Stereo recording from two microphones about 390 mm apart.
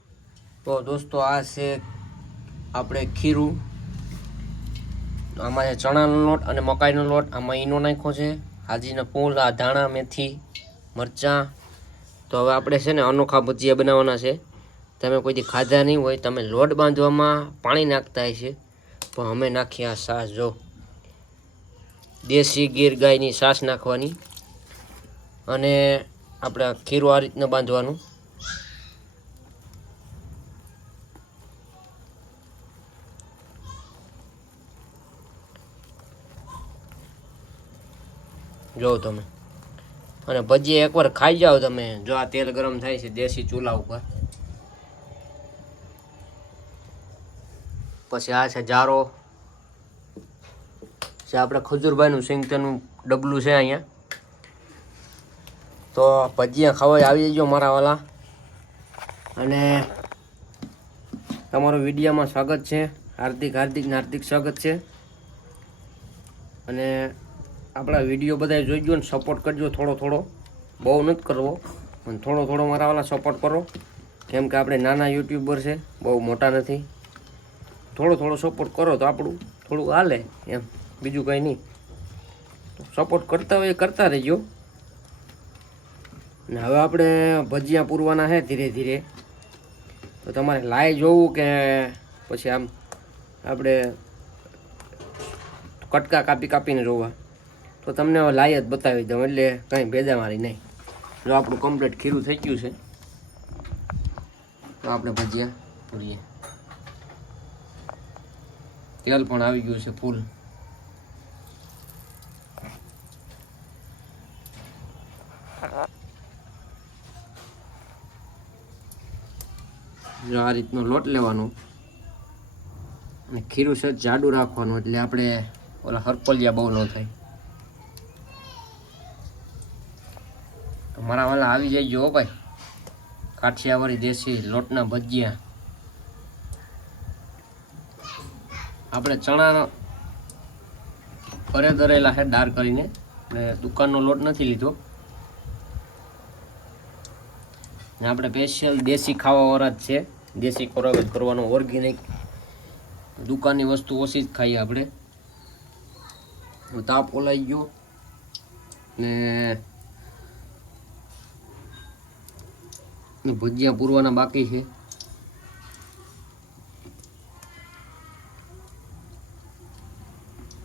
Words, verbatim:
તો દોસ્તો આ છે આપણે ખીરું, આમાં ચણાનો લોટ અને મકાઈનો લોટ, આમાં ઈનો નાખ્યો છે, હાજીના ફૂલ, આ ધાણા, મેથી, મરચાં. તો હવે આપણે છે ને અનોખા ભજીયા બનાવવાના છે. તમે કોઈથી ખાધા નહીં હોય, તમે લોટ બાંધવામાં પાણી નાખતા હોય છે, પણ અમે નાખીએ આ છાશ. જો દેશી ગીર ગાયની છાશ નાખવાની, અને આપણે ખીરું આ રીતના બાંધવાનું. જો તમે, અને ભજીયા એકવાર ખાઈ જાઓ તમે. જો આ તેલ ગરમ થાય છે દેશી ચૂલા ઉપર. પછી આ છે જારો, છે આપણે ખજૂરભાઈનું સિંગતેનું ડબલું છે અહીંયા. તો ભજીયા ખાવા આવી જજો મારા વાલા, અને તમારું વિડીયોમાં સ્વાગત છે. હાર્દિક હાર્દિક હાર્દિક સ્વાગત છે. અને આપણા વિડીયો બધા જોઈજો ને સપોર્ટ કરજો. થોડો થોડો, બહુ નથી કરવો, પણ થોડો થોડો મારા વાલા સપોર્ટ કરો, કેમ કે આપણે નાના યુટ્યુબર છે, બહુ મોટા નથી. થોડો થોડો સપોર્ટ કરો તો આપણું થોડું હાલે એમ, બીજું કંઈ નહીં. સપોર્ટ કરતા હોય કરતા રહેજો. ને હવે આપણે ભજીયા પૂરવાના છે ધીરે ધીરે. તો તમારે લાઈ જોવું કે પછી આમ આપણે કટકા કાપી કાપીને જોવા, તો તમને લાઈ જ બતાવી દઉં, એટલે કંઈ ભેજામારી નહીં. જો આપણું કમ્પ્લીટ ખીરું થઈ ગયું છે, તો આપણે ભજીયા પૂરીએ. તેલ પણ આવી ગયું છે ફૂલ. જો આ રીતનો લોટ લેવાનો, અને ખીરું સહેજ જાડું રાખવાનું, એટલે આપણે ઓલા હરપલિયા બહુ ન થાય. તો મારા વાલા આવી જાય જો ભાઈ, કાઠિયાવાડી દેશી લોટના ભજીયા. આપણે ચણાનો ઘરે દરેલા છે દાળ કરીને, ને દુકાનનો લોટ નથી લીધો. ને આપણે સ્પેશિયલ દેશી ખાવાવાળા જ છે, દેશી ખોરાક જ કરવાનો, ઓર્ગેનિક. દુકાનની વસ્તુ ઓછી જ ખાઈએ આપણે. તાપ ઓલાઈ ગયો ને ભજીયા પૂરવાના બાકી છે.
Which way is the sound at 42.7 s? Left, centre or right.
Centre.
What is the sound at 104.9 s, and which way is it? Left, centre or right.
Speech, centre.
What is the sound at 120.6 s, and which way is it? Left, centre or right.
Speech, centre.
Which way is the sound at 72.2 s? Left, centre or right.
Centre.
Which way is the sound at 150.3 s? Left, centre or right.
Centre.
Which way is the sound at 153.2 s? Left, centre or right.
Centre.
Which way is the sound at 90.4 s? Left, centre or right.
Centre.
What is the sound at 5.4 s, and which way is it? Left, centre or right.
Speech, centre.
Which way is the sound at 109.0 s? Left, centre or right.
Centre.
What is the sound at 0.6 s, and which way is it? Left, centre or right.
Speech, centre.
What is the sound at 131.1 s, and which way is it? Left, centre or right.
Speech, centre.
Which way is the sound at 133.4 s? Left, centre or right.
Centre.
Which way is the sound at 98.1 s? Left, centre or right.
Centre.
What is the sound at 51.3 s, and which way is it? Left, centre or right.
Speech, centre.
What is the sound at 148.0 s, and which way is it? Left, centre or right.
Speech, centre.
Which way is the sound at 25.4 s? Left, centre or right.
Centre.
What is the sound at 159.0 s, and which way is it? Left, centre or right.
Speech, centre.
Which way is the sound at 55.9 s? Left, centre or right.
Centre.